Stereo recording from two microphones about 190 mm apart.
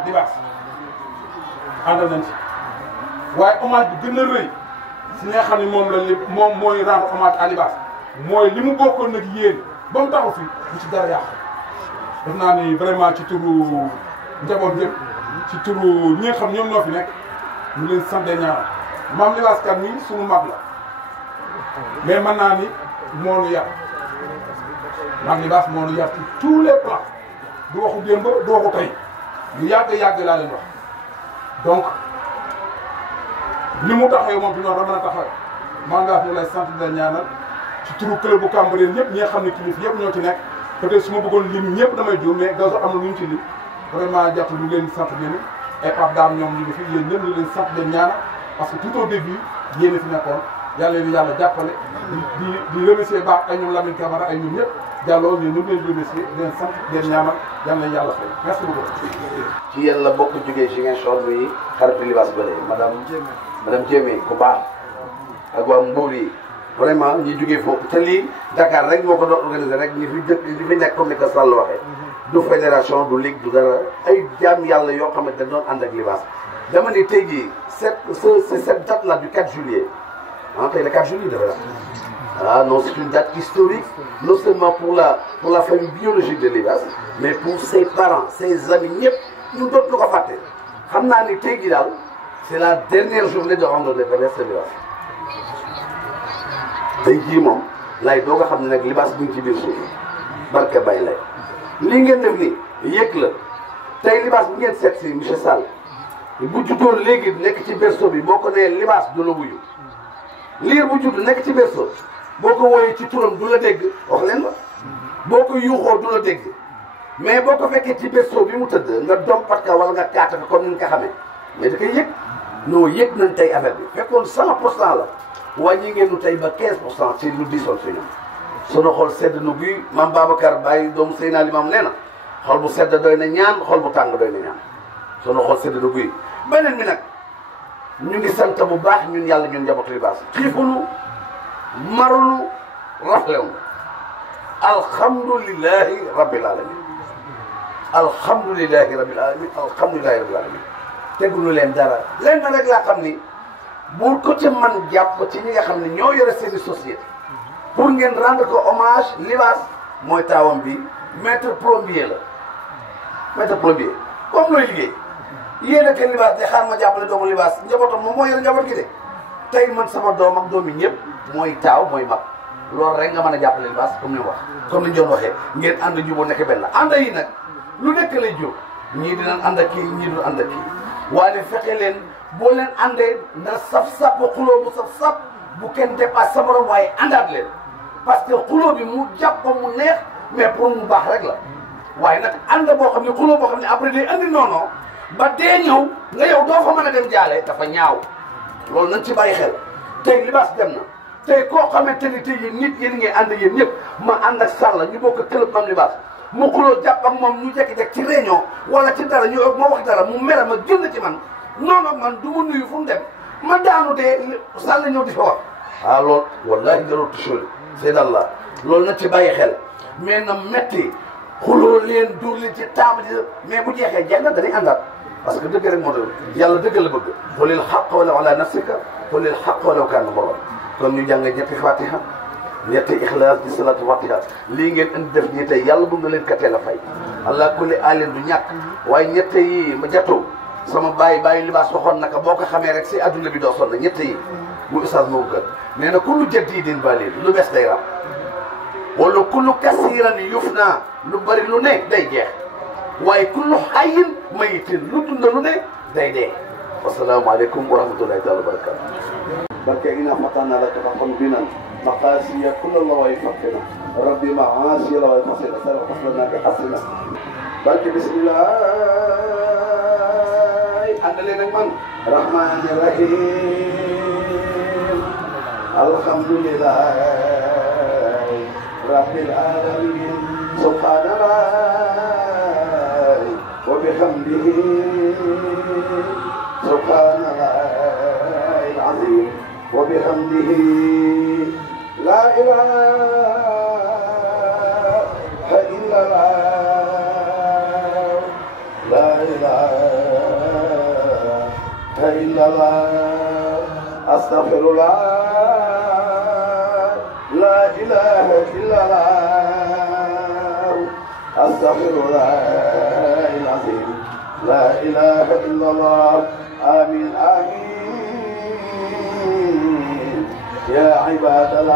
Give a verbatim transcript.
di baas àndal nañ ci waaye hommage bi gën a rëy si nga xam ne moom la lépp moom mooy rendre hommage à Libaas mooy li mu bokkoon nag yéen ba mu taxaw fi bu ci dara yàqu def naa ni vraiment ci turu njaboot yëpp ci turu ñi nga xam ñoom ñoo fi nekk ñu leen sant ñaanal maam Libaas Kane mi suñu mag la mais mën naa ni moo nu yar maam Libaas moo nu yar ci tous les plans du waxu démb du waxu tey lu yàgg yàgg laa leen wax donc li mu taxawee moom bi noonu da mën a taxawee maa ngaa ñu lay sant di la ñaanal ci turu club bu Cambérène ñëpp ñi nga xam ne kilifa yëpp ñoo ci nekk peut-être su ma bëggoon lim ñëpp damay juum mais gazo am na lu ñu ci lim vraiment jàpp ñu leen sant leen et Pape Dame ñoom ñu ngi fi yéen ñëpp ñu leen sant leen ñaanal parce que tout au début yéen a fi nekkoon yàlla leen yàlla jàppale di di di remercier baax ay ñoom Lamine Camara ay ñoom ñëpp Diallo ñun ñu ngi leen remercier di leen sant di leen ñaanal yàlla na yàlla fay merci beaucoup. ci yéen la bokk jógee Ziguinchor bi xaritu Libaas Bële madame madame Diémé ku baax ak waa Mbour yi vraiment ñi jógee foofu te lii Dakar rek moo ko doon organisé rek ñi fi jëkk ñi fi nekk comme ni ko Sall waxee du fédération du ligue du dara ay jaam yàlla yoo xamante ne doon ànd ak Libaas dama ni tey jii cette ce cette date là du quatre juillet ah tey le quatre juillet dafa la ah non c'est une date historique non seulement pour la pour la famille biologique de Libaas mais pour ses parents ses amis ñëpp ñu dootu ko fàtte xam naa ni tey jii daal c'est la dernière journée de randonnée de Libaas tey jii moom laay doog a xam ne nag Libaas bu ñu ci biir suuf barke bay lay li ngeen def nii yëg la tey Libaas bu ngeen seet si monsieur Sall bu juddoon léegi nekk ci berceau bi boo ko nee Libaas du la wuyu liir bu judd nekk ci berceau boo ko wooyee ci turam du la dégg wax leen ma boo ko yuuxoo du la dégg mais boo ko fekkee ci berceau bi mu tëdd nga dompat ka wala nga kaata ka comme ni nga ko xamee mais da koy yëg non yëg nañ tey affaire bi fekkoon cent pour cent la wàññi ngeen nu tey ba quinze pour cent ci lu diisoon si ñoom sunu xol sedd na guy maam Babacar Baye doomu Seydina Limam nee na xol bu sedd doy na ñaan xol bu tàng doy na ñaan sunu xol sedd na guy beneen bi nag ñu ngi sant bu baax ñun yàlla ñun njabootu Libaas xiifunu marunu raflewnu alhamdulilahi rabbil alamin alhamdulilahi rabbil alamin alhamdulilahi rabbil alamin tegulu leen dara leen na rek laa xam ni bu ko ci man jàpp ci ñi nga xam ne ñoo yore seeni société pour ngeen rendre ko hommage Libaas mooy taawam bi maître plombier la maître plombier comme looy liggéey yéen a ke Libaas de xaar ma jàppale doomu Libaas njabootam moom moo yore njaboot gi de tey man sama doom ak doom yi ñëpp mooy taaw mooy mag loolu rek nga mën a jàppale Libaas comme ni wax comme ni ñu doon waxee ngeen ànd jubóo nekk benn ànd yi nag lu nekk lay jur ñii dinañ ànd ak kii ñii du ànd ak kii waaye fexe leen boo leen àndee na saf-sap xuloo bu saf-sap bu kenn dépasse sa morom waaye àndaat leen parce que xuloo bi mu jàpp mu neex mais pour mu baax rek la waaye nag ànd boo xam ne xuloo boo xam ne après day andi noonu ba dee ñëw nga yow doo fa mën a dem jaale dafa ñaaw loolu nañ ci bàyyi xel tey Libaas dem na tey koo xamante ni tey yéen nit yéen ngay ànd yéen ñëpp ma ànd ak Sall ñu bokk club Mame Libaas mu xuloo jàpp ak moom ñu jekki-jekk ci réunion wala ci dara ñu ma wax dara mu mere ma génn ci man noonu man du ma nuyu fu mu dem ma daanu dee Sall ñëw di fa wax ah loolu wallahi jarul toujours c'est Allah loolu na ci bàyyi xel mais na metti xuloo leen dur leen ci table ji mais bu jeexee jeex na dañuy àndaat parce que dëgg rek moo doon yàlla dëgg la bëgg qulil haqqa walaw ala nafsika qulil haqqa walaw kaana murran kon ñu jàng ñetti fatiha ñetti ixlaas di salatu fatiha lii ngeen indi def nii tey yàlla bu nga leen ka teel a fay allah kulli alin du ñàkk waaye ñette yi ma jatoo sama bàyyi bàyyi Libaas waxoon naka boo ko xamee rek si adduna bi doo sonn na ñette yi mu ustaas moo gën nee na kullu jadidin balil lu bees day ram wala kullu kasiran yufna lu bari lu ne day jeex waaye kullu hayyin mayitin lu dund lu ne day dee wasalaamaaleykum wa rahmatullahi taala wa barakatu barke ina fatana laka fathan binan maqasiya kullu lawaay fakina rabbi maasiya lawaay fasina sara faslana ka hasina barke bismillah àndale nag man rahmani rahim alhamdulillah rabbil alamin subhanallah wa bihamdihi subhanallah al-azim wa bihamdihi la ilaha illallah la ilaha illallah astaghfirullah la ilaha illallah astaghfirullah al-azim la ilaha illallah amin amin ya ibadallah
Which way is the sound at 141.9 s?
15° left (ahead or behind).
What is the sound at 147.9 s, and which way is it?
A man's voice, 15° left (ahead or behind).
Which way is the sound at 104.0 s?
15° left (ahead or behind).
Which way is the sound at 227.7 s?
25° left (ahead or behind).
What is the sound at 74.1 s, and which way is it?
Speech, 15° left (ahead or behind).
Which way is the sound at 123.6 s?
20° left (ahead or behind).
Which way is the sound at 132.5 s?
10° left (ahead or behind).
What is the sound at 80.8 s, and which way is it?
Speech, 15° left (ahead or behind).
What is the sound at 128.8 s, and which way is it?
Speech, 20° left (ahead or behind).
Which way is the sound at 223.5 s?
25° left (ahead or behind).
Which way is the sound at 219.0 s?
30° left (ahead or behind).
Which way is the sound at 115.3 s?
15° left (ahead or behind).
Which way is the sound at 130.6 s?
10° left (ahead or behind).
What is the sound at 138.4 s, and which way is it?
A man's voice, 20° left (ahead or behind).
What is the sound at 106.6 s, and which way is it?
A man's voice, 10° left (ahead or behind).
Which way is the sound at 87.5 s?
10° left (ahead or behind).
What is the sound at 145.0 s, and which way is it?
A man's voice, 15° left (ahead or behind).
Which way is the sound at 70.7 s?
15° left (ahead or behind).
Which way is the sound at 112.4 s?
15° left (ahead or behind).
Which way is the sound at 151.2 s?
15° left (ahead or behind).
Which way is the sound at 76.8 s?
15° left (ahead or behind).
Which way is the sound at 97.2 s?
15° left (ahead or behind).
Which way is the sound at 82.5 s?
15° left (ahead or behind).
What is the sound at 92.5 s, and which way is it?
A man's voice, 10° left (ahead or behind).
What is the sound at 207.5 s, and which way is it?
Speech, 10° left (ahead or behind).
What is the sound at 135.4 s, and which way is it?
A man's voice, 10° left (ahead or behind).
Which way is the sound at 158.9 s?
20° left (ahead or behind).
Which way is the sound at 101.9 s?
10° left (ahead or behind).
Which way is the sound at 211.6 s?
15° left (ahead or behind).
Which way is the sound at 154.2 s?
25° left (ahead or behind).